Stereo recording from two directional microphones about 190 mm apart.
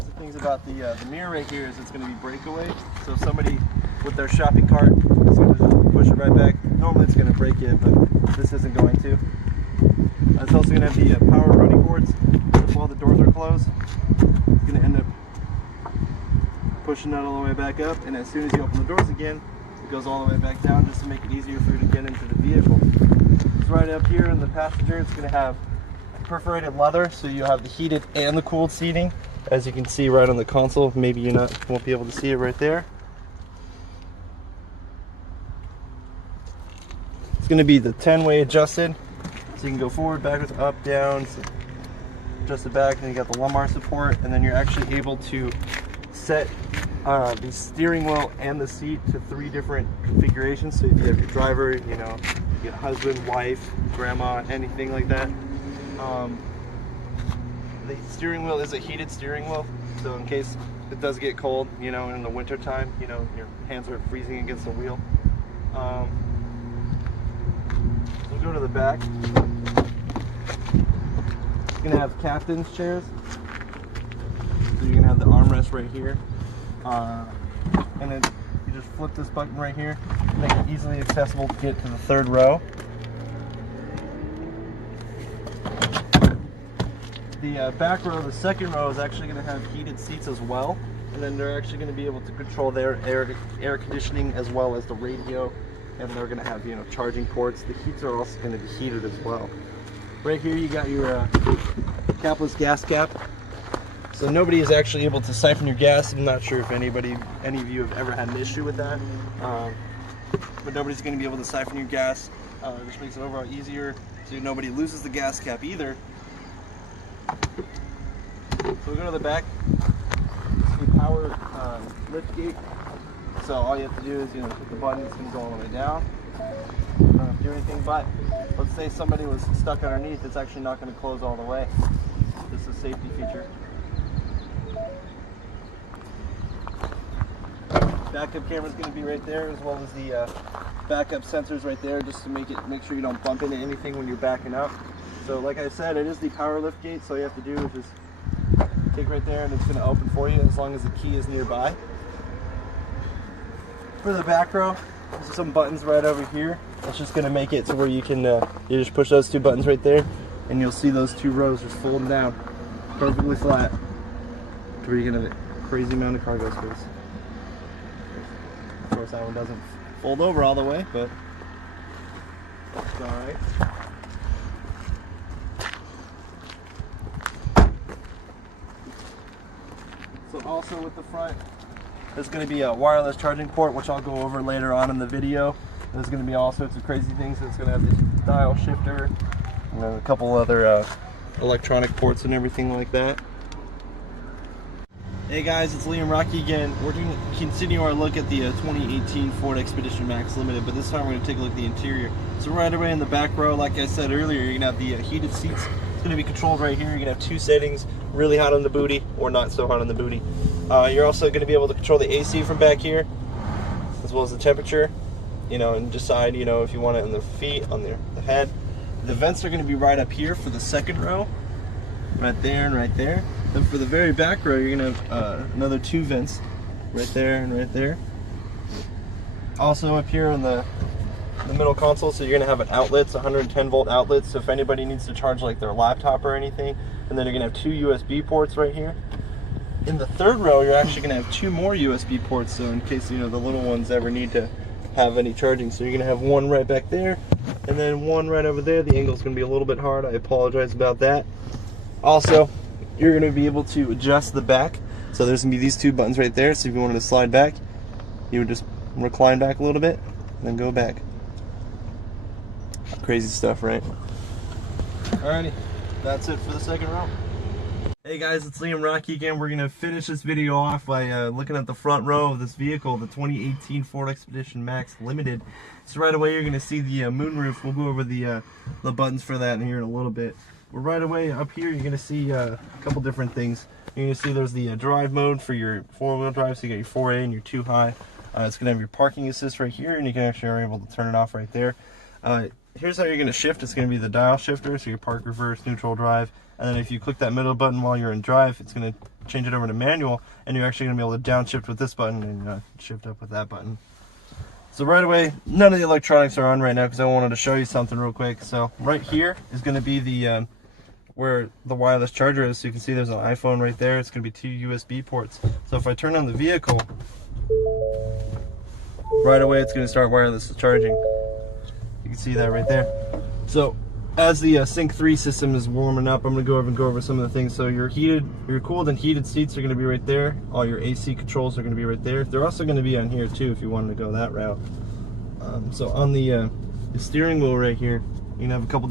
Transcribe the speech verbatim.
The things about the uh, the mirror right here is it's going to be breakaway. So if somebody with their shopping cart is going to push it right back. Normally it's going to break it, but this isn't going to. Uh, it's also going to have the uh, power running boards. If all the doors are closed, it's going to end up pushing that all the way back up, and as soon as you open the doors again, it goes all the way back down just to make it easier for you to get into the vehicle. It's right up here in the passenger. It's going to have perforated leather, so you have the heated and the cooled seating, as you can see right on the console. Maybe you not won't be able to see it right there. It's going to be the ten way adjusted, so you can go forward, backwards, up, down, so adjust it back, and you got the lumbar support, and then you're actually able to set uh, the steering wheel and the seat to three different configurations. So if you have your driver, you know, your husband, wife, grandma, anything like that. Um, the steering wheel is a heated steering wheel, so in case it does get cold, you know, in the winter time, you know, your hands are freezing against the wheel. Um, so we'll go to the back. It's gonna have captain's chairs. So you're gonna have the armrest right here, uh, and then you just flip this button right here, make it easily accessible to get to the third row. The uh, back row, the second row, is actually going to have heated seats as well, and then they're actually going to be able to control their air air conditioning as well as the radio, and they're going to have, you know, charging ports. The heats are also going to be heated as well. Right here you got your uh, capless gas cap. So nobody is actually able to siphon your gas. I'm not sure if anybody, any of you have ever had an issue with that, um, but nobody's going to be able to siphon your gas, uh, which makes it overall easier, so nobody loses the gas cap either. So we'll go to the back. It's the power uh, lift gate. So all you have to do is, you know, hit the button. It's going to go all the way down. You don't have to do anything, but let's say somebody was stuck underneath. It's actually not going to close all the way. This is a safety feature. Backup camera is going to be right there, as well as the uh, backup sensors right there, just to make it make sure you don't bump into anything when you're backing up. So like I said, it is the power lift gate, so all you have to do is just take right there and it's going to open for you as long as the key is nearby. For the back row, there's some buttons right over here. It's just going to make it to where you can uh, you just push those two buttons right there, and you'll see those two rows just folding down perfectly flat to where you're going to have a crazy amount of cargo space. Of course, that one doesn't fold over all the way, but it's alright. So also with the front, there's going to be a wireless charging port, which I'll go over later on in the video. There's going to be all sorts of crazy things. It's going to have this dial shifter, and then a couple other uh, electronic ports and everything like that. Hey guys, it's Liam Rocky again. We're going to continue our look at the uh, twenty eighteen Ford Expedition Max Limited, but this time we're going to take a look at the interior. So right away in the back row, like I said earlier, you're going to have the uh, heated seats. It's going to be controlled right here. You're going to have two settings, really hot on the booty or not so hot on the booty. Uh, you're also going to be able to control the A C from back here, as well as the temperature, you know, and decide, you know, if you want it on the feet, on the, the head. The vents are going to be right up here for the second row, right there and right there. Then for the very back row, you're going to have uh, another two vents, right there and right there. Also up here on the, the middle console, so you're going to have an outlet, it's one hundred ten volt outlet, so if anybody needs to charge like their laptop or anything. And then you're going to have two U S B ports right here. In the third row, you're actually going to have two more U S B ports, so in case, you know, the little ones ever need to have any charging. So you're going to have one right back there, and then one right over there. The angle's going to be a little bit hard, I apologize about that. Also, you're going to be able to adjust the back, so there's going to be these two buttons right there. So if you wanted to slide back, you would just recline back a little bit and then go back. Crazy stuff, right? Alrighty, that's it for the second row. Hey guys, it's Liam Rocky again. We're going to finish this video off by uh, looking at the front row of this vehicle, the twenty eighteen Ford Expedition Max Limited. So right away you're going to see the uh, moonroof. We'll go over the, uh, the buttons for that in here in a little bit. But right away up here you're going to see uh, a couple different things. You're going to see there's the uh, drive mode for your four-wheel drive, so you got your four A and your two high. Uh, it's going to have your parking assist right here, and you can actually are able to turn it off right there. Uh, here's how you're going to shift. It's going to be the dial shifter, so your park, reverse, neutral, drive. And then if you click that middle button while you're in drive, it's going to change it over to manual, and you're actually going to be able to downshift with this button and uh, shift up with that button. So right away, none of the electronics are on right now because I wanted to show you something real quick. So right here is going to be the um, where the wireless charger is. So you can see there's an iPhone right there. It's going to be two U S B ports. So if I turn on the vehicle, right away it's going to start wireless charging. You can see that right there. So as the uh, Sync three system is warming up, I'm going to go over and go over some of the things. So your heated, your cooled and heated seats are going to be right there. All your A C controls are going to be right there. They're also going to be on here too if you wanted to go that route. Um, so on the, uh, the steering wheel right here, you can have a couple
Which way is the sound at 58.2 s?
Centre (ahead or behind).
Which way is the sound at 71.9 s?
10° left (ahead or behind).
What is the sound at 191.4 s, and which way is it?
Speech, 65° left (ahead or behind).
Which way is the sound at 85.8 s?
15° left (ahead or behind).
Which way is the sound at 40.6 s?
5° right (ahead or behind).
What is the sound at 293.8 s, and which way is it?
Speech, 55° left (ahead or behind).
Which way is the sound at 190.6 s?
35° left (ahead or behind).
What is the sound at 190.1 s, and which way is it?
Speech, 20° left (ahead or behind).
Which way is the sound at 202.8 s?
10° left (ahead or behind).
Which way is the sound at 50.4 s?
15° right (ahead or behind).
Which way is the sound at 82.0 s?
50° left (ahead or behind).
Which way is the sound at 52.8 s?
Centre (ahead or behind).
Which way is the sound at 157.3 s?
40° right (ahead or behind).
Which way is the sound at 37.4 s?
55° right (ahead or behind).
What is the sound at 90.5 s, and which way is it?
Speech, 10° left (ahead or behind).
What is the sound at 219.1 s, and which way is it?
Speech, 45° left (ahead or behind).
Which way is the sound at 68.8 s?
15° right (ahead or behind).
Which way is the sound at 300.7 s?
45° left (ahead or behind).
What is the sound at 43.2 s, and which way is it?
Speech, 15° right (ahead or behind).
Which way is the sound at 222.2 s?
65° left (ahead or behind).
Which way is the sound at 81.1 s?
10° left (ahead or behind).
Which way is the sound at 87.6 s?
15° left (ahead or behind).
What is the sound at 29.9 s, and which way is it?
Speech, 30° right (ahead or behind).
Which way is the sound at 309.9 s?
65° left (ahead or behind).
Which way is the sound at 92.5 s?
10° left (ahead or behind).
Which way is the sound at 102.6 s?
25° left (ahead or behind).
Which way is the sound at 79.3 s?
10° left (ahead or behind).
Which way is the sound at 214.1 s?
35° left (ahead or behind).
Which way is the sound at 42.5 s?
5° right (ahead or behind).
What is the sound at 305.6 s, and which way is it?
Speech, 55° left (ahead or behind).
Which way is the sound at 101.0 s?
Centre (ahead or behind).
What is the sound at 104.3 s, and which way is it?
Speech, 50° left (ahead or behind).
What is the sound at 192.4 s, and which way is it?
Speech, 45° left (ahead or behind).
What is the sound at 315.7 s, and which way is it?
Speech, 65° left (ahead or behind).